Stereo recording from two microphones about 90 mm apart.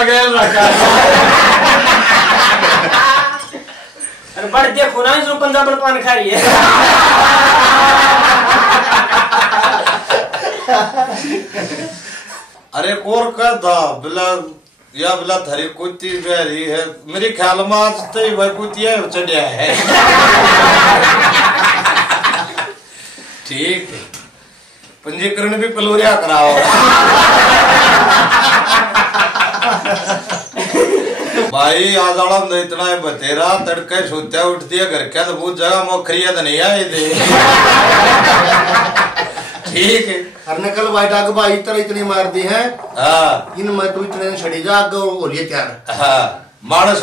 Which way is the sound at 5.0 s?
15° left (ahead or behind).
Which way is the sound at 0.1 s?
Centre (ahead or behind).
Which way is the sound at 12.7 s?
5° left (ahead or behind).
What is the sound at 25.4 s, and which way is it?
A man's voice, 5° left (ahead or behind).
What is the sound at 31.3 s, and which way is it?
A man's voice, 5° left (ahead or behind).